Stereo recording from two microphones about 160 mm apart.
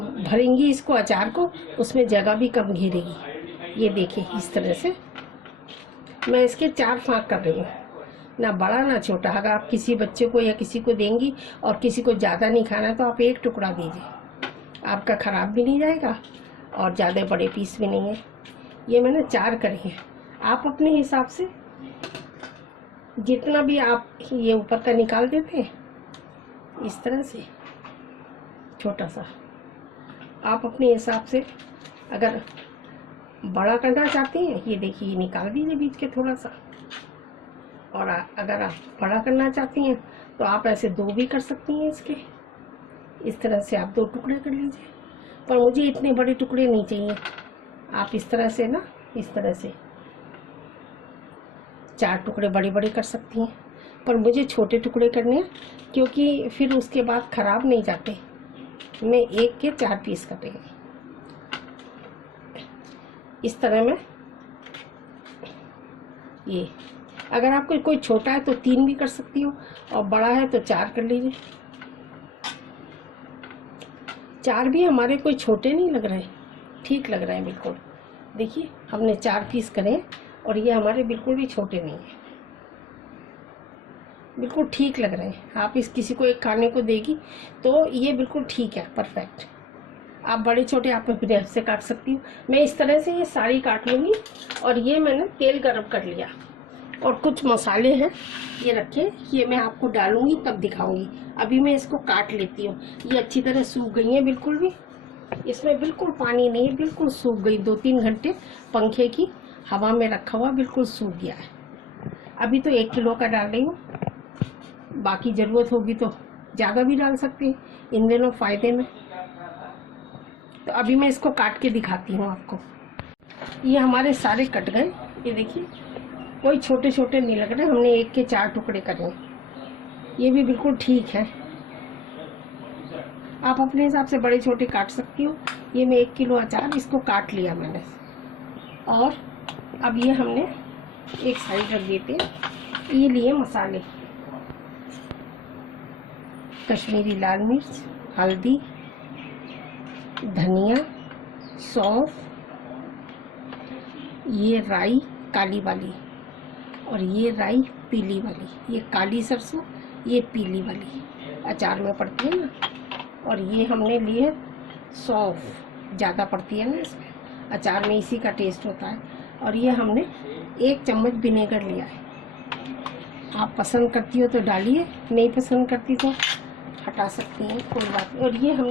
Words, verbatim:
भरेंगे इसको अचार को, उसमें जगह भी कम घेरेगी। ये देखिए इस तरह से मैं इसके चार फाँक कर रही हूँ, ना बड़ा ना छोटा। अगर आप किसी बच्चे को या किसी को देंगी और किसी को ज़्यादा नहीं खाना तो आप एक टुकड़ा दीजिए, आपका ख़राब भी नहीं जाएगा और ज़्यादा बड़े पीस भी नहीं है। ये मैंने चार करे हैं। आप अपने हिसाब से जितना भी आप ये ऊपर का निकाल देते हैं इस तरह से छोटा सा, आप अपने हिसाब से अगर बड़ा करना चाहते हैं ये देखिए निकाल दीजिए बीच के थोड़ा सा, और अगर आप बड़ा करना चाहती हैं तो आप ऐसे दो भी कर सकती हैं इसके। इस तरह से आप दो टुकड़े कर लीजिए, पर मुझे इतने बड़े टुकड़े नहीं चाहिए। आप इस तरह से ना इस तरह से चार टुकड़े बड़े बड़े कर सकती हैं, पर मुझे छोटे टुकड़े करने हैं क्योंकि फिर उसके बाद ख़राब नहीं जाते। मैं एक के चार पीस कटेंगे। इस तरह में ये, अगर आपको कोई छोटा है तो तीन भी कर सकती हो और बड़ा है तो चार कर लीजिए। चार भी हमारे कोई छोटे नहीं लग रहे, ठीक लग रहे हैं बिल्कुल। देखिए हमने चार पीस करे और ये हमारे बिल्कुल भी छोटे नहीं हैं, बिल्कुल ठीक लग रहे हैं। आप इस किसी को एक खाने को देगी तो ये बिल्कुल ठीक है, परफेक्ट। आप बड़े छोटे आप अपने हाथ से काट सकती हो। मैं इस तरह से ये सारी काट लूँगी। और ये मैंने तेल गरम कर लिया और कुछ मसाले हैं ये रखे, ये मैं आपको डालूंगी तब दिखाऊंगी। अभी मैं इसको काट लेती हूँ। ये अच्छी तरह सूख गई है, बिल्कुल भी इसमें बिल्कुल पानी नहीं है, बिल्कुल सूख गई। दो तीन घंटे पंखे की हवा में रखा हुआ बिल्कुल सूख गया है। अभी तो एक किलो का डाल रही हूँ, बाकी ज़रूरत होगी तो ज़्यादा भी डाल सकते हैं इन दिनों फ़ायदे में। तो अभी मैं इसको काट के दिखाती हूँ आपको। ये हमारे सारे कट गए, ये देखिए कोई छोटे छोटे नहीं लग रहे। हमने एक के चार टुकड़े करे, ये भी बिल्कुल ठीक है। आप अपने हिसाब से बड़े छोटे काट सकती हो। ये मैं एक किलो अचार इसको काट लिया मैंने, और अब ये हमने एक साइड रख देते हैं। ये लिए मसाले, कश्मीरी लाल मिर्च, हल्दी, धनिया, सौंफ, ये राई काली वाली और ये राई पीली वाली, ये काली सरसों ये पीली वाली अचार में पड़ती है ना। और ये हमने लिए सौंफ, ज़्यादा पड़ती है ना इसमें, अचार में इसी का टेस्ट होता है। और ये हमने एक चम्मच विनेगर लिया है। आप पसंद करती हो तो डालिए, नहीं पसंद करती तो हटा सकती हैं, कोई बात नहीं। और ये हम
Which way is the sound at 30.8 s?
55° right (ahead or behind).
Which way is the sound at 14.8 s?
45° right (ahead or behind).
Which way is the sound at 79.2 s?
45° right (ahead or behind).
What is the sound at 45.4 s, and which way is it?
A woman's voice, 50° right (ahead or behind).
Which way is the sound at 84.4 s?
50° right (ahead or behind).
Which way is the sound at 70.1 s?
45° right (ahead or behind).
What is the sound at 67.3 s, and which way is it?
A woman's voice, 45° right (ahead or behind).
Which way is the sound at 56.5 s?
50° right (ahead or behind).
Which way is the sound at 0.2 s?
45° right (ahead or behind).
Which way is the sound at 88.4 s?
45° right (ahead or behind).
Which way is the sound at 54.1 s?
45° right (ahead or behind).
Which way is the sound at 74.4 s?
45° right (ahead or behind).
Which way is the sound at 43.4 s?
55° right (ahead or behind).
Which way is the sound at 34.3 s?
65° right (ahead or behind).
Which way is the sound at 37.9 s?
60° right (ahead or behind).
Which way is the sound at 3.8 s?
45° right (ahead or behind).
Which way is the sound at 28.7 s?
55° right (ahead or behind).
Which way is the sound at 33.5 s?
55° right (ahead or behind).